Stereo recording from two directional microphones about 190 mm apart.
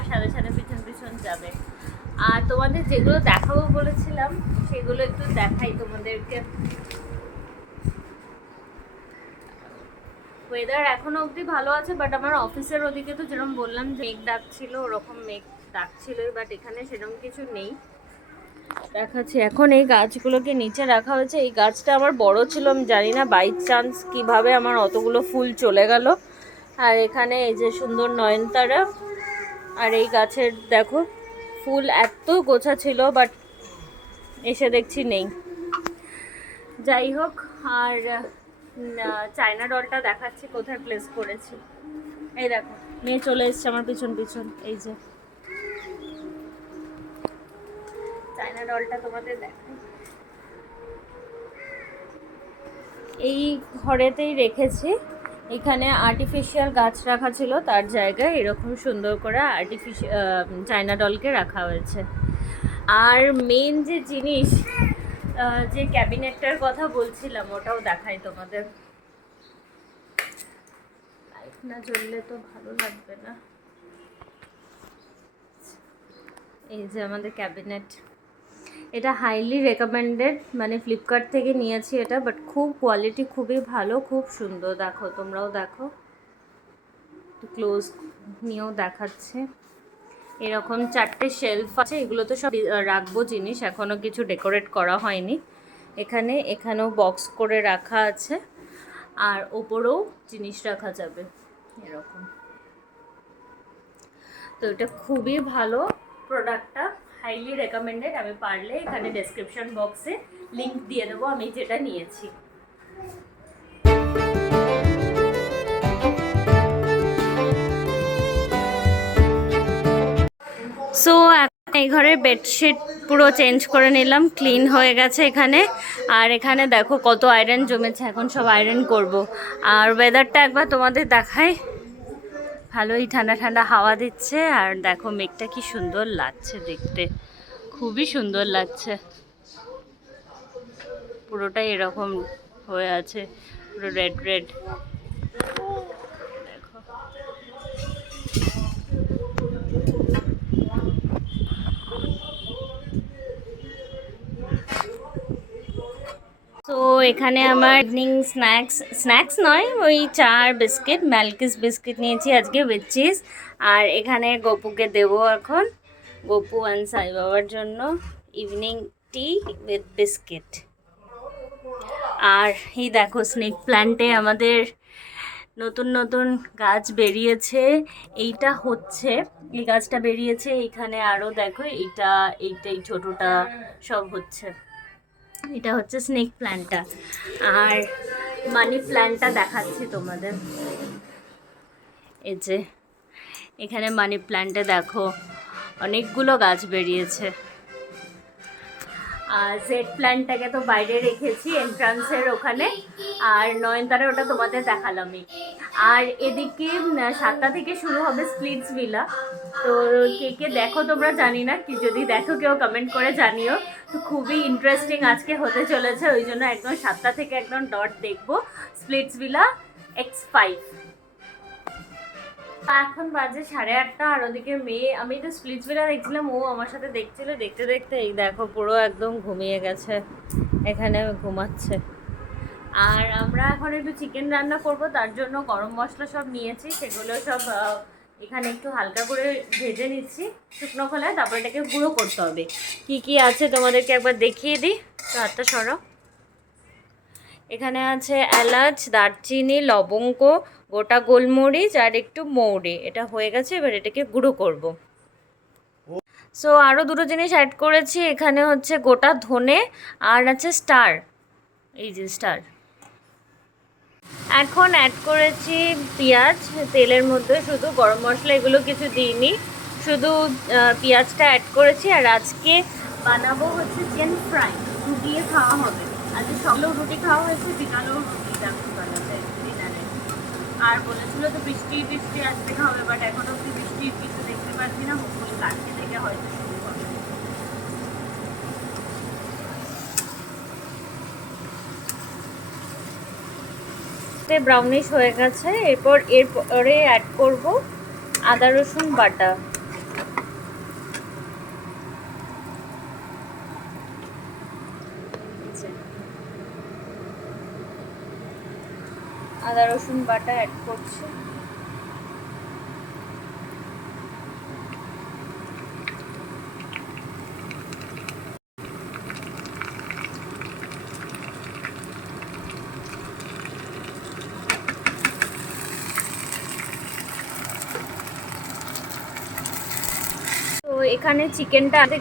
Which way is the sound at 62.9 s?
15° left (ahead or behind).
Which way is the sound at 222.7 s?
10° right (ahead or behind).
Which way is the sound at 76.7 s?
5° right (ahead or behind).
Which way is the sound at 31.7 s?
20° right (ahead or behind).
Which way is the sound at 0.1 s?
5° right (ahead or behind).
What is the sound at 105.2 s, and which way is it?
A woman's voice, 40° left (ahead or behind).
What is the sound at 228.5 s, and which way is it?
Speech, centre (ahead or behind).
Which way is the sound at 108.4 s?
5° right (ahead or behind).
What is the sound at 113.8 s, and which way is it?
Music, centre (ahead or behind).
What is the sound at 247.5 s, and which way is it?
Speech, centre (ahead or behind).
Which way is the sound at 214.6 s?
5° right (ahead or behind).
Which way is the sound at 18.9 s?
45° right (ahead or behind).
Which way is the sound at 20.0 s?
35° right (ahead or behind).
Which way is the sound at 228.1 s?
10° right (ahead or behind).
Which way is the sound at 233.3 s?
10° right (ahead or behind).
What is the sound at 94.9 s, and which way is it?
A woman's voice, 5° right (ahead or behind).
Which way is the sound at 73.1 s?
Centre (ahead or behind).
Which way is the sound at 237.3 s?
10° right (ahead or behind).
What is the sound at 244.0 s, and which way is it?
Speech, 5° right (ahead or behind).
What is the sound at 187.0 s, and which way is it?
Speech, 55° right (ahead or behind).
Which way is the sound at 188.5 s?
15° right (ahead or behind).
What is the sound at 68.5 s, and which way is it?
A woman's voice, 5° right (ahead or behind).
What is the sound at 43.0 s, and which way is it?
A woman's voice, 25° left (ahead or behind).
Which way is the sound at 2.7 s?
15° right (ahead or behind).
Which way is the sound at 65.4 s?
5° right (ahead or behind).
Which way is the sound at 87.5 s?
5° right (ahead or behind).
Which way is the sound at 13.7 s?
5° right (ahead or behind).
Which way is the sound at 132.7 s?
15° right (ahead or behind).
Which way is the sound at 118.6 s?
Centre (ahead or behind).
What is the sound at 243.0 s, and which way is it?
Speech, 25° right (ahead or behind).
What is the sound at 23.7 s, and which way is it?
A woman's voice, 10° right (ahead or behind).